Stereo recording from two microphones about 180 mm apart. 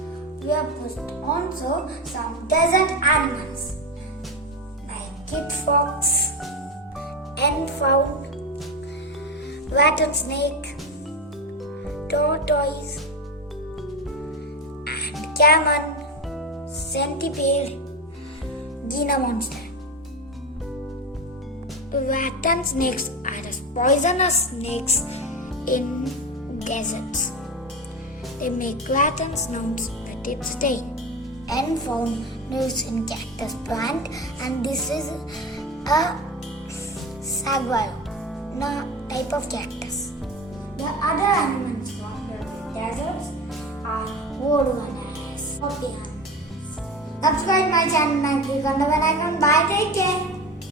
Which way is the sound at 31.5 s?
20° left (ahead or behind).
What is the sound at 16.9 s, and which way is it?
Music, 65° left (ahead or behind).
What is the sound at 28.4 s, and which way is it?
Music, 45° left (ahead or behind).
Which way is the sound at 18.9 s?
55° left (ahead or behind).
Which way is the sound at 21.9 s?
50° left (ahead or behind).